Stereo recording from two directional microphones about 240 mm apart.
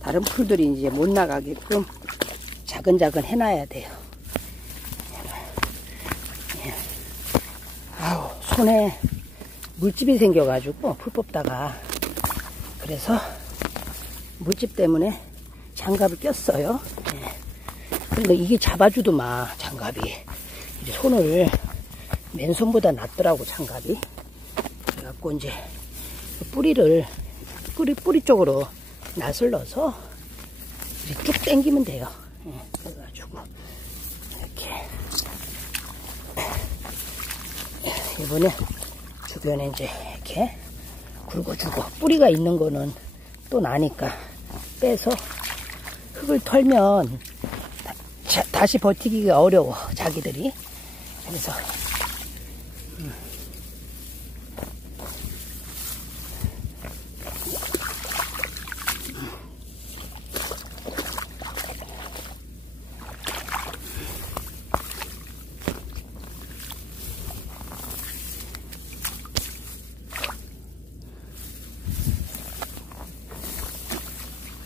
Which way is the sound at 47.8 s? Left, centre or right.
Centre.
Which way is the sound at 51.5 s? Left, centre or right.
Centre.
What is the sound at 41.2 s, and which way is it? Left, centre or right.
Speech, centre.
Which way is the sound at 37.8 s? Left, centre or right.
Centre.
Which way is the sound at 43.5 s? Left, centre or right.
Centre.